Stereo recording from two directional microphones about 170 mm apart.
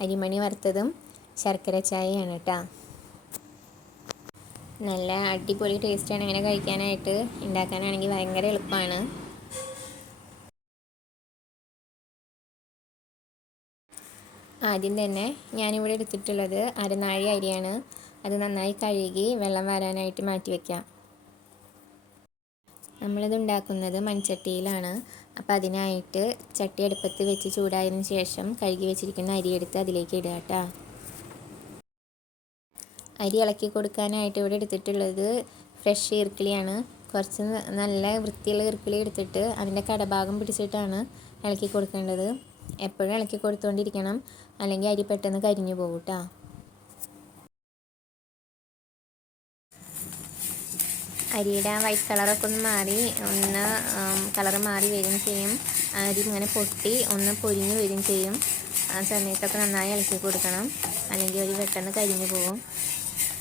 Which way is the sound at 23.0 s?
40° left (ahead or behind).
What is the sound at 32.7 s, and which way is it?
Speech, 30° left (ahead or behind).